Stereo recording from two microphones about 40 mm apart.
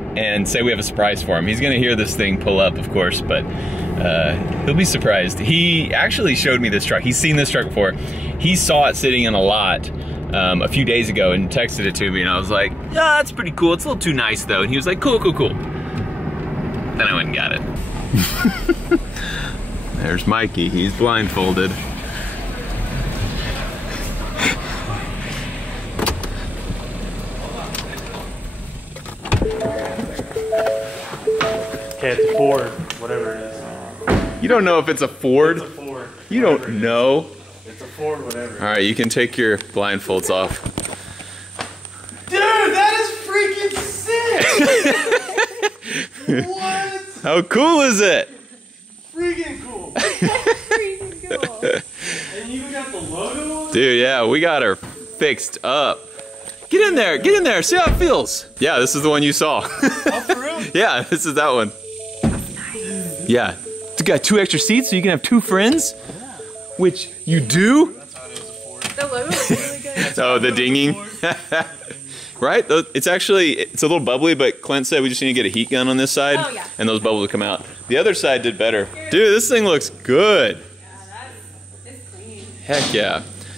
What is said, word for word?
and say we have a surprise for him. He's gonna hear this thing pull up, of course, but uh, he'll be surprised. He actually showed me this truck. He's seen this truck before. He saw it sitting in a lot um, a few days ago and texted it to me, and I was like, yeah, that's pretty cool. It's a little too nice though. And he was like, cool, cool, cool. Then I went and got it. There's Mikey, he's blindfolded. Okay, it's a Ford, whatever it is. You don't know if it's a Ford? It's a Ford. You don't know? It's a Ford, whatever. All right, you can take your blindfolds off. Dude, that is freaking sick! What? How cool is it? Freaking cool. Freaking cool. And you even got the logo on it? Dude, yeah, we got her fixed up. Get in there, get in there, see how it feels. Yeah, this is the one you saw. Oh, for real? Yeah, this is that one. Yeah, it's got two extra seats so you can have two friends, yeah. Which you do. That's how it is a Ford. The logo's really good. Oh, the dinging. Right? It's actually, it's a little bubbly, but Clint said we just need to get a heat gun on this side, oh, yeah. And those bubbles will come out. The other side did better. Dude, this thing looks good. Yeah, that's, it's clean. Heck yeah.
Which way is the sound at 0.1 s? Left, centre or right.
Right.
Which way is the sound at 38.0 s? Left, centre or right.
Centre.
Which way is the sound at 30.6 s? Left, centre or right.
Centre.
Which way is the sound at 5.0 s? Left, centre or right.
Right.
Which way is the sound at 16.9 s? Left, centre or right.
Right.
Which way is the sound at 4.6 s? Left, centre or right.
Centre.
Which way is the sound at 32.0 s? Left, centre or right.
Centre.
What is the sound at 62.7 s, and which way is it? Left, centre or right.
Speech, centre.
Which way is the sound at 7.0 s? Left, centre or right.
Centre.